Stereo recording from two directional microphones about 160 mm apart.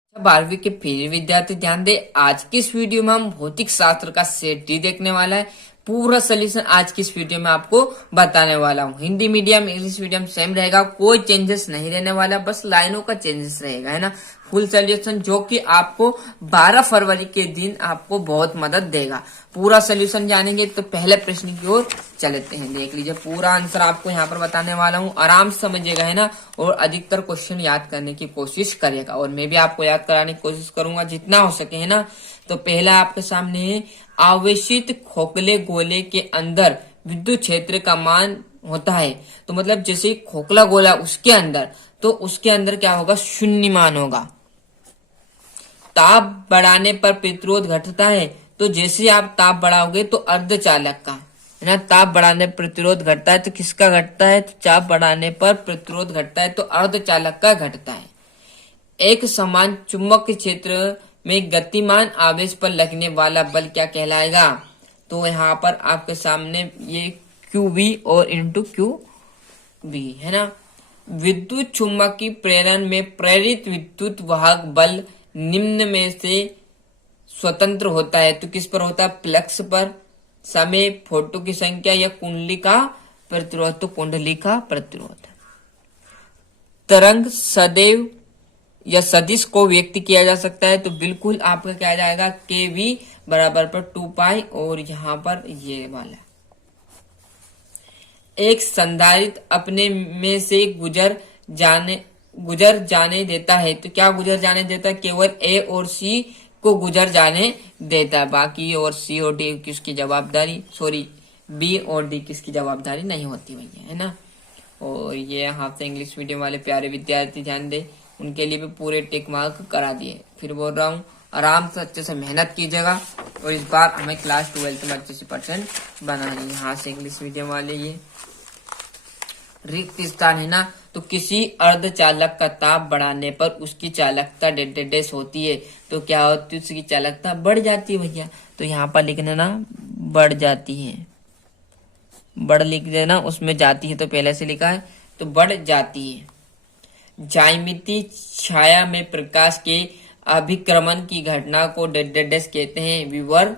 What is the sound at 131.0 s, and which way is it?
Speech, 40° left (ahead or behind).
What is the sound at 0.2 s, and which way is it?
Speech, 30° left (ahead or behind).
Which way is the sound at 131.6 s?
40° left (ahead or behind).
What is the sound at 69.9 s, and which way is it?
Speech, 40° left (ahead or behind).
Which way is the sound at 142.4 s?
40° left (ahead or behind).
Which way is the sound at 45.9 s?
40° left (ahead or behind).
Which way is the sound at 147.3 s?
45° left (ahead or behind).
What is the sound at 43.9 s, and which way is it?
Speech, 40° left (ahead or behind).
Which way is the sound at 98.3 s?
40° left (ahead or behind).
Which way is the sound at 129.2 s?
20° left (ahead or behind).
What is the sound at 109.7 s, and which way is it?
Speech, 35° left (ahead or behind).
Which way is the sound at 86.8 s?
35° left (ahead or behind).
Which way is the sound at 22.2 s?
20° left (ahead or behind).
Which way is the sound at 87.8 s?
30° left (ahead or behind).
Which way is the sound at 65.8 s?
40° left (ahead or behind).